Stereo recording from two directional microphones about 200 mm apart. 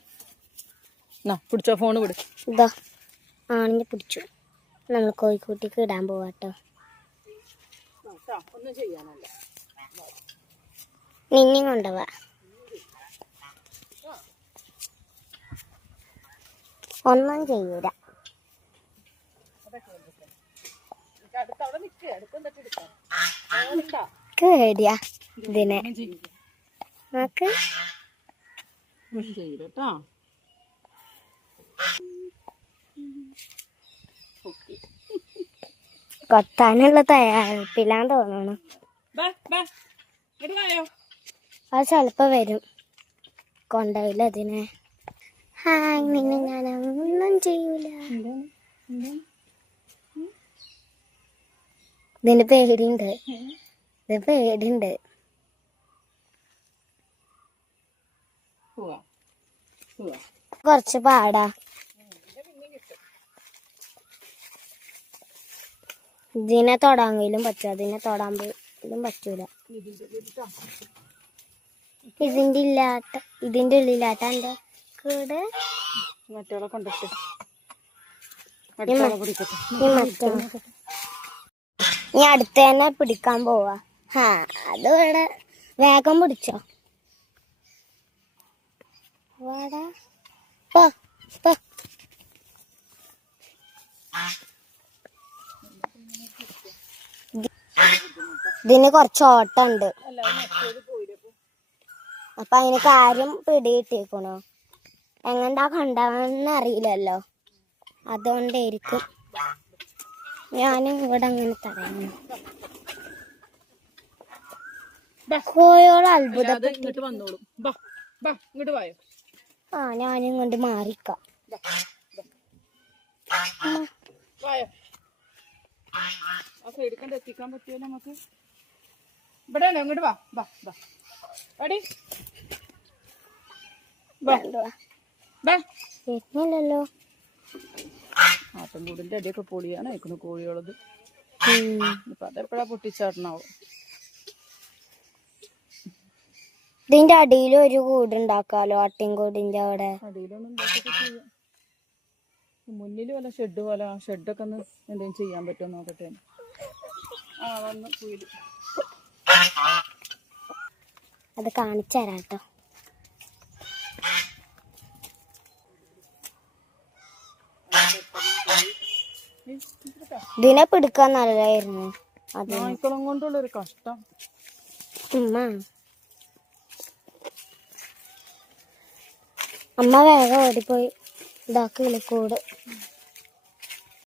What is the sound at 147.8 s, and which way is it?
Speech, 20° right (ahead or behind).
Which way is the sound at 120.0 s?
35° right (ahead or behind).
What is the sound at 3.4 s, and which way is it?
Speech, centre (ahead or behind).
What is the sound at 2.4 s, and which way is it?
Speech, 15° left (ahead or behind).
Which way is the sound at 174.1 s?
45° left (ahead or behind).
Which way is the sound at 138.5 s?
15° right (ahead or behind).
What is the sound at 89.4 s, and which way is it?
A child's voice, 35° right (ahead or behind).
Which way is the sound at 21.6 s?
15° right (ahead or behind).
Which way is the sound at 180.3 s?
10° right (ahead or behind).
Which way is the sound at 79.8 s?
15° right (ahead or behind).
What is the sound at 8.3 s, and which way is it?
Speech, 35° right (ahead or behind).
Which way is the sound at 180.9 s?
Centre (ahead or behind).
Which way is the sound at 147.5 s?
35° right (ahead or behind).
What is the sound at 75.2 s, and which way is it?
A child's voice, centre (ahead or behind).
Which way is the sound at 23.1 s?
10° right (ahead or behind).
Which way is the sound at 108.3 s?
35° right (ahead or behind).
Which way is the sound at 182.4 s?
50° left (ahead or behind).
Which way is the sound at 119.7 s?
20° right (ahead or behind).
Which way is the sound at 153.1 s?
25° right (ahead or behind).